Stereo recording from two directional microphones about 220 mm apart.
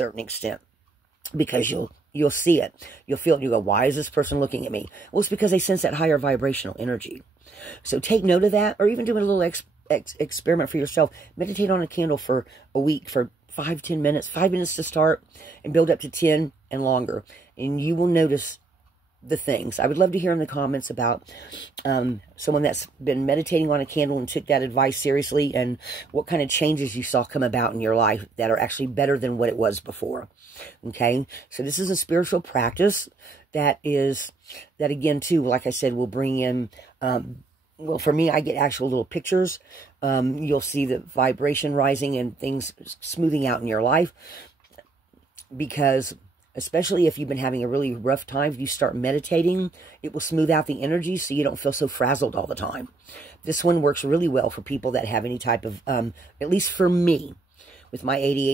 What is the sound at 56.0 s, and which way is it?
Speech, 15° left (ahead or behind).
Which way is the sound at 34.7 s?
10° left (ahead or behind).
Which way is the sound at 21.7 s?
50° left (ahead or behind).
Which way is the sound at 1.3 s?
10° left (ahead or behind).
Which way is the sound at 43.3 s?
10° left (ahead or behind).